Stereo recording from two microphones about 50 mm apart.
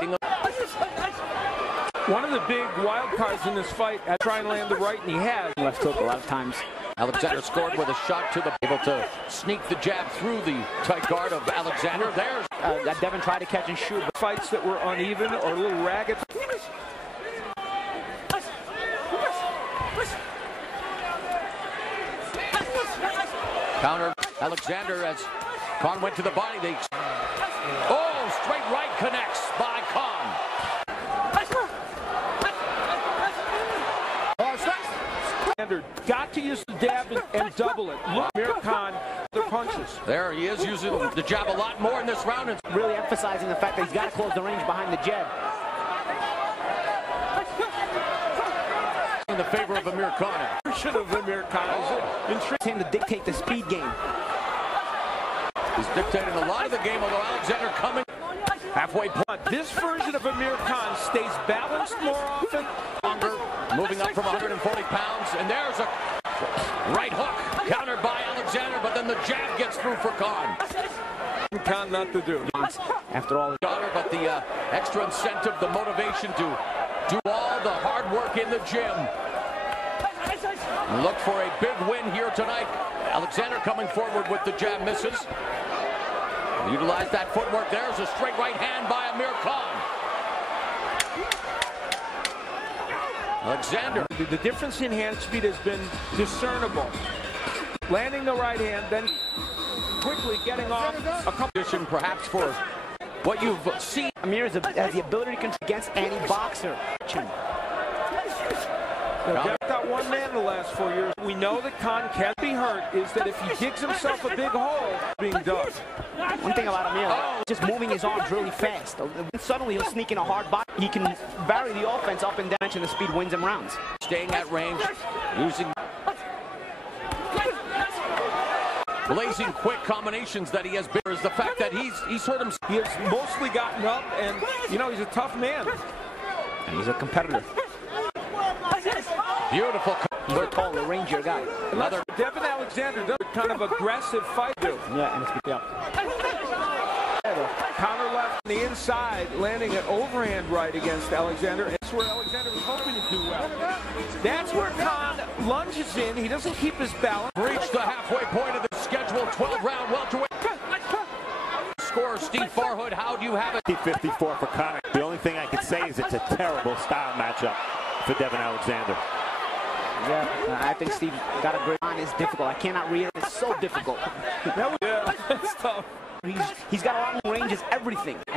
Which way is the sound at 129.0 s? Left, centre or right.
Centre.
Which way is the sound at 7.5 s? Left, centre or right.
Left.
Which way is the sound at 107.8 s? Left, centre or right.
Centre.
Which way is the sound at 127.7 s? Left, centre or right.
Centre.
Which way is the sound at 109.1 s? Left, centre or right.
Centre.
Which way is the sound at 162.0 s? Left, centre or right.
Centre.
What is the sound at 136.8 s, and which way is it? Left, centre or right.
Speech, centre.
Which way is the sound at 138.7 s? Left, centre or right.
Left.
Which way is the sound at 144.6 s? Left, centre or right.
Centre.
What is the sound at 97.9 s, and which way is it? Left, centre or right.
Speech, centre.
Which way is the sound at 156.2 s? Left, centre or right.
Centre.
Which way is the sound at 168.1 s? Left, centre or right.
Centre.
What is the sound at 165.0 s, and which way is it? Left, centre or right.
Basketball bounce, centre.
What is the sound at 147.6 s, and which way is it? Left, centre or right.
Speech, centre.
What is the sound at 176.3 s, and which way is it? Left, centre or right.
Speech, centre.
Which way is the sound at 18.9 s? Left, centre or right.
Centre.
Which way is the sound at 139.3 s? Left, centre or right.
Centre.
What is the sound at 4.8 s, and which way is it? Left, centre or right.
Speech, centre.